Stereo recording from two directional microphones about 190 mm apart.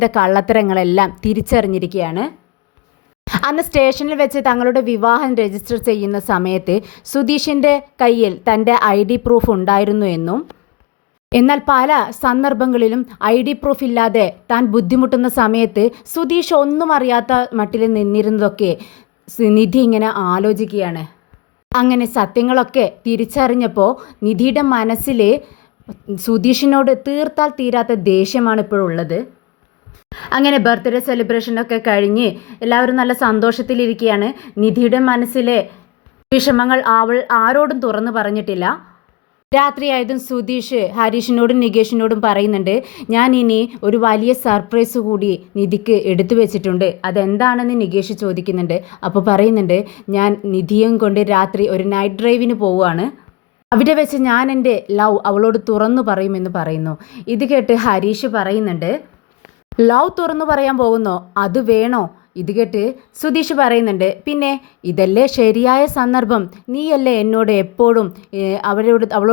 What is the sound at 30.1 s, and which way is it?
Speech, 20° left (ahead or behind).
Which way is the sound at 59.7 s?
45° left (ahead or behind).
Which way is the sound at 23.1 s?
45° left (ahead or behind).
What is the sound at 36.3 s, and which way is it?
A woman's voice, 25° left (ahead or behind).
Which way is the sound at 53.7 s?
40° left (ahead or behind).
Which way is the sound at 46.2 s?
35° left (ahead or behind).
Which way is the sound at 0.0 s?
55° left (ahead or behind).